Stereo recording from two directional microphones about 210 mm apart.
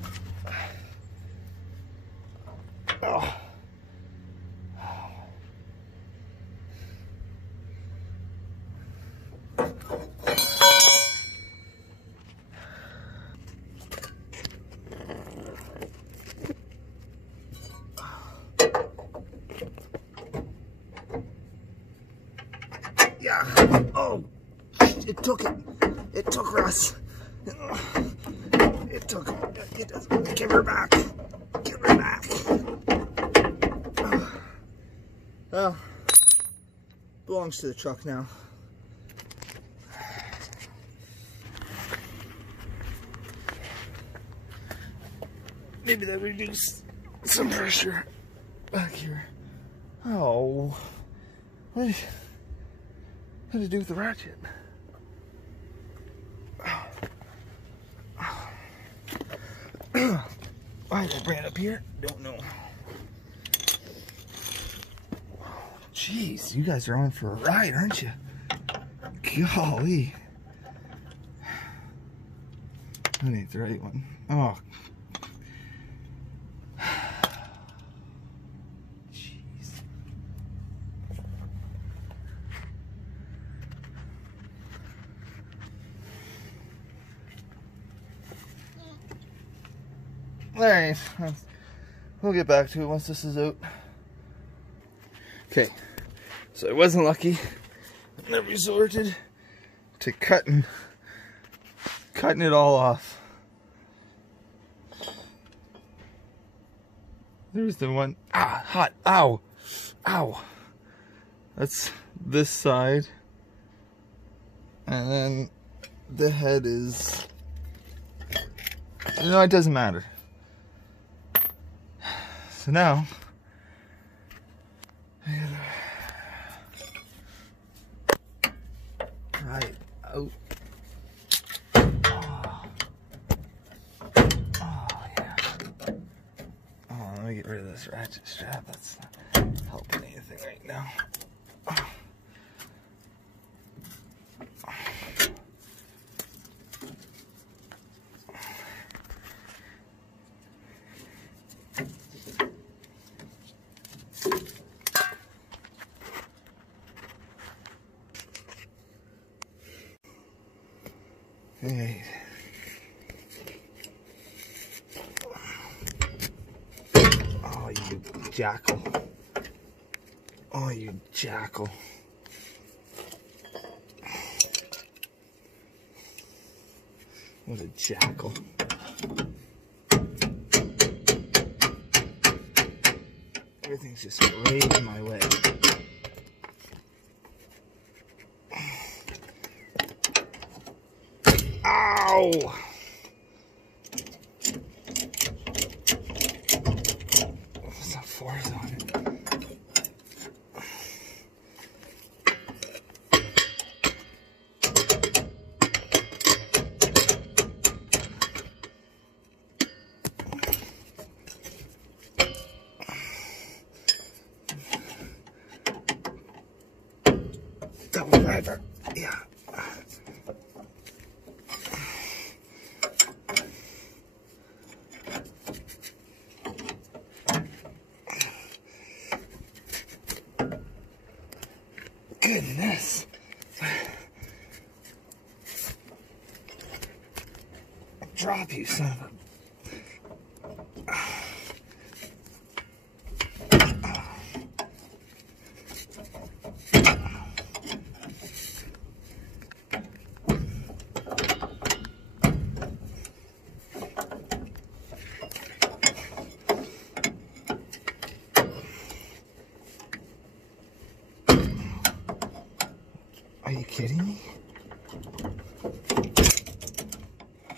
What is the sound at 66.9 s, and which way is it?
Speech, 25° left (ahead or behind).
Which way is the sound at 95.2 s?
15° left (ahead or behind).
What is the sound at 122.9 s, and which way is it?
Speech, centre (ahead or behind).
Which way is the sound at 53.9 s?
Centre (ahead or behind).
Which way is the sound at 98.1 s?
20° left (ahead or behind).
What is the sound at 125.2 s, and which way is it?
Gasp, 10° right (ahead or behind).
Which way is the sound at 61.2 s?
15° left (ahead or behind).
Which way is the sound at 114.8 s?
25° right (ahead or behind).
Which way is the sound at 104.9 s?
30° right (ahead or behind).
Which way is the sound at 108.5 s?
10° right (ahead or behind).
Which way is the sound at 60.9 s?
25° left (ahead or behind).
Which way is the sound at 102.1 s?
10° right (ahead or behind).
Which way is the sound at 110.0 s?
15° right (ahead or behind).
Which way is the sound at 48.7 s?
35° left (ahead or behind).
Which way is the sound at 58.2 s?
5° left (ahead or behind).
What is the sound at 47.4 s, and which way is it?
Speech, centre (ahead or behind).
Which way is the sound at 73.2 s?
35° left (ahead or behind).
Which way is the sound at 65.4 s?
15° left (ahead or behind).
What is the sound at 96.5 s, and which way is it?
Speech, 5° left (ahead or behind).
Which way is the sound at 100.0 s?
10° left (ahead or behind).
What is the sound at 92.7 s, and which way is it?
Speech, 10° left (ahead or behind).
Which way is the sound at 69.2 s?
35° left (ahead or behind).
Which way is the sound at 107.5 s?
5° right (ahead or behind).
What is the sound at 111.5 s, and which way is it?
Speech, 15° right (ahead or behind).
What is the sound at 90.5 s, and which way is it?
Speech, 10° right (ahead or behind).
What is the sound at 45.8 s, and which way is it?
A man's voice, 20° left (ahead or behind).